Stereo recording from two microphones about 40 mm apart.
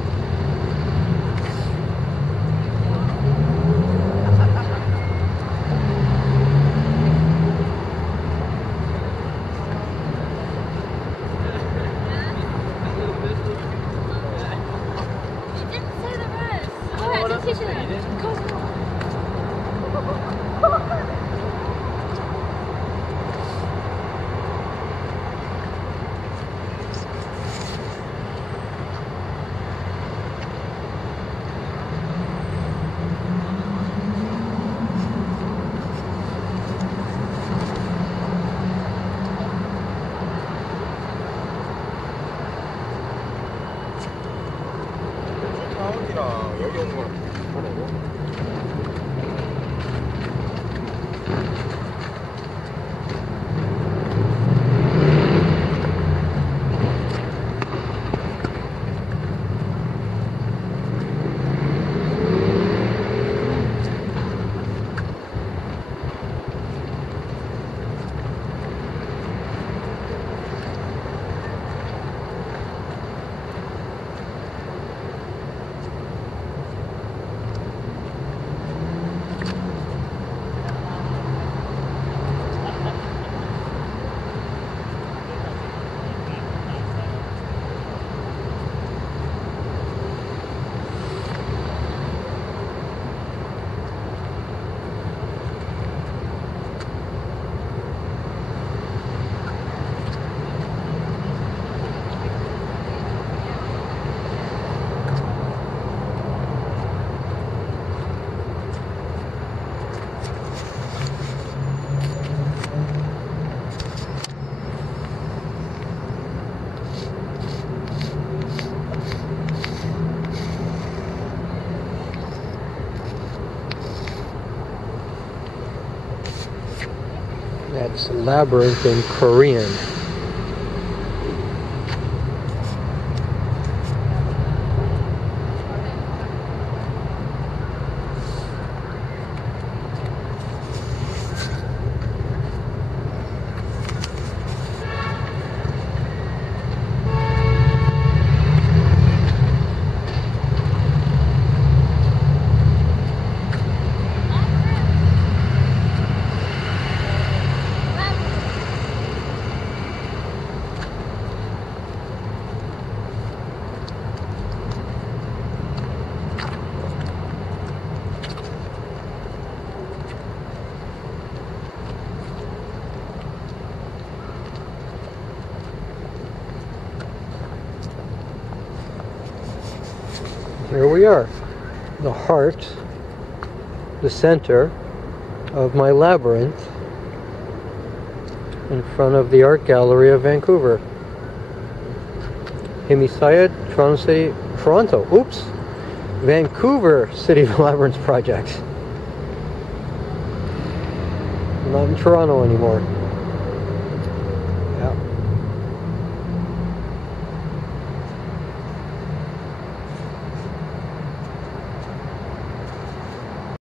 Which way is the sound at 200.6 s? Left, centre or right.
Centre.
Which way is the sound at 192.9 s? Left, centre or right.
Centre.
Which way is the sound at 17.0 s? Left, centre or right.
Centre.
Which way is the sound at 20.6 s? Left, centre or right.
Centre.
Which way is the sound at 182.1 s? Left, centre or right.
Centre.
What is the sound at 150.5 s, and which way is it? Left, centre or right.
Vehicle, centre.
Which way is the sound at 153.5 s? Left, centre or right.
Centre.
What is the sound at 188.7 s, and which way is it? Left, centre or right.
Speech, centre.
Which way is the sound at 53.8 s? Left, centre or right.
Centre.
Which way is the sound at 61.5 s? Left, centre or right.
Right.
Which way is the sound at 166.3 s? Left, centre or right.
Centre.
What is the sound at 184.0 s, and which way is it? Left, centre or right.
Speech, centre.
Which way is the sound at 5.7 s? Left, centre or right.
Centre.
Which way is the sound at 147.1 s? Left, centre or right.
Centre.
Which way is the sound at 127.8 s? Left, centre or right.
Centre.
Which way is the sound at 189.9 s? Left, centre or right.
Centre.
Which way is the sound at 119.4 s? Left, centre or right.
Centre.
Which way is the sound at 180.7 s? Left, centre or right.
Centre.